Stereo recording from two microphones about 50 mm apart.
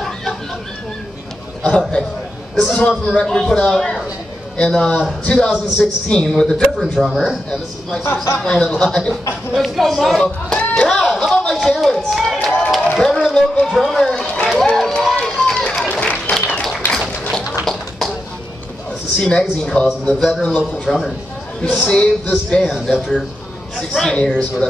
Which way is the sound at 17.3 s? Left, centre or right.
Centre.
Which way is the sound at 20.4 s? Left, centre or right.
Centre.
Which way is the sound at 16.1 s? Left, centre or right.
Left.